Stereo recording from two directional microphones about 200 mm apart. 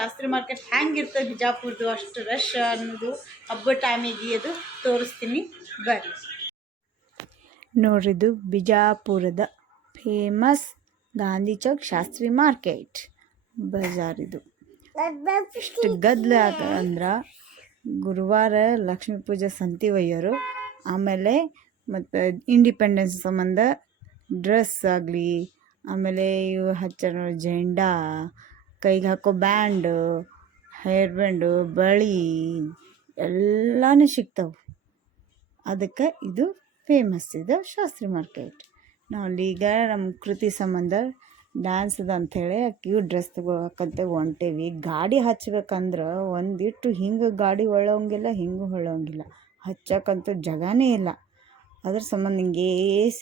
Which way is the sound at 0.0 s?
5° left (ahead or behind).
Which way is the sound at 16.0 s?
40° right (ahead or behind).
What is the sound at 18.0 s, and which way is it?
Speech, 35° right (ahead or behind).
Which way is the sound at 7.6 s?
45° right (ahead or behind).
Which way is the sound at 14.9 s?
5° right (ahead or behind).